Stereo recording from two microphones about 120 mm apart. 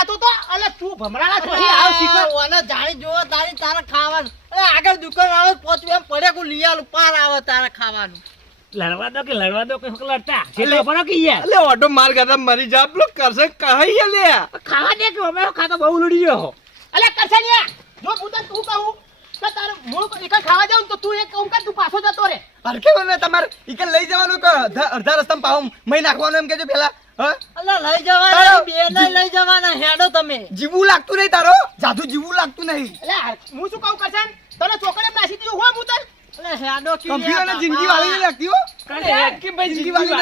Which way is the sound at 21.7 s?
15° left (ahead or behind).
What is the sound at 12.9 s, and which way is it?
Speech, 75° left (ahead or behind).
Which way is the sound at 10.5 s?
65° left (ahead or behind).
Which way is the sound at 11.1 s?
50° left (ahead or behind).